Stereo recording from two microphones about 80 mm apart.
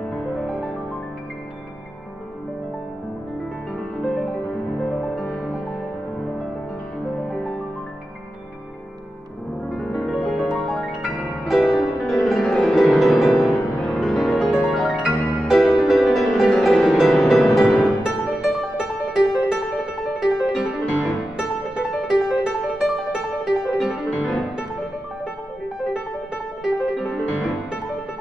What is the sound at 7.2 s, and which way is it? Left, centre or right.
Music, centre.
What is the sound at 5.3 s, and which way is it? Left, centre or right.
Music, centre.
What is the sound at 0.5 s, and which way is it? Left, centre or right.
Music, centre.